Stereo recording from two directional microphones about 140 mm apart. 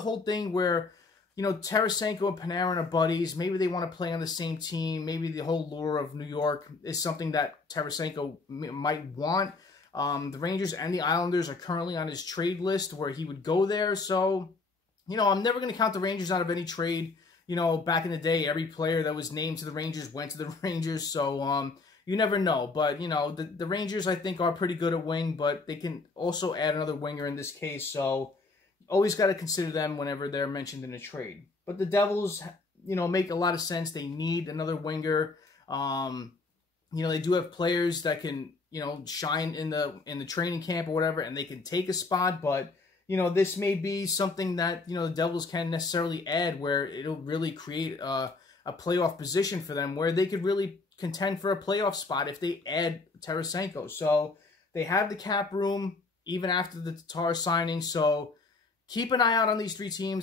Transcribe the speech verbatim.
whole thing where, you know, Tarasenko and Panarin are buddies. Maybe they want to play on the same team. Maybe the whole lure of New York is something that Tarasenko might want. Um, the Rangers and the Islanders are currently on his trade list where he would go there. So, you know, I'm never going to count the Rangers out of any trade. You know, back in the day, every player that was named to the Rangers went to the Rangers. So, um, you never know. But, you know, the, the Rangers, I think, are pretty good at wing, but they can also add another winger in this case. So, always got to consider them whenever they're mentioned in a trade. But the Devils, you know, make a lot of sense. They need another winger. Um, you know, they do have players that can, you know, shine in the in the training camp or whatever, and they can take a spot. But, you know, this may be something that, you know, the Devils can't necessarily add where it'll really create a, a playoff position for them where they could really contend for a playoff spot if they add Tarasenko. So they have the cap room even after the Tatar signing. So keep an eye out on these three teams.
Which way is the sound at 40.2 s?
25° left (ahead or behind).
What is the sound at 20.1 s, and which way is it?
Speech, 25° left (ahead or behind).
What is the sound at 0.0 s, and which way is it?
Speech, 30° left (ahead or behind).